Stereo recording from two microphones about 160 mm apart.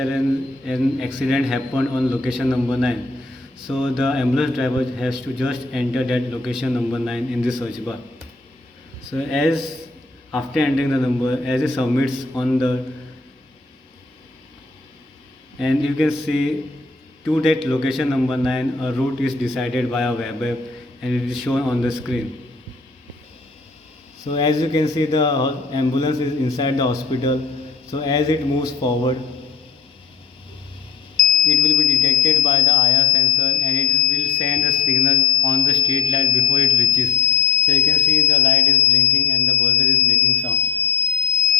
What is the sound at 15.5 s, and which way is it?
A man's voice, 5° right (ahead or behind).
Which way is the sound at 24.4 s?
20° left (ahead or behind).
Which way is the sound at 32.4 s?
25° left (ahead or behind).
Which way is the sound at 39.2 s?
40° left (ahead or behind).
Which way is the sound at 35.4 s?
30° left (ahead or behind).